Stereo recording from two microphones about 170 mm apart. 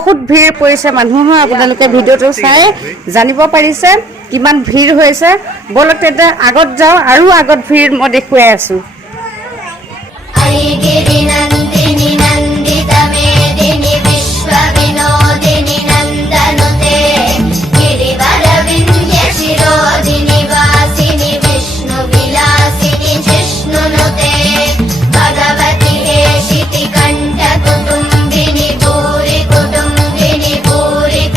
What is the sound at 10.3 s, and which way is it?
Music, centre (ahead or behind).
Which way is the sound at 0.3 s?
15° right (ahead or behind).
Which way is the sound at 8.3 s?
15° right (ahead or behind).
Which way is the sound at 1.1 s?
30° right (ahead or behind).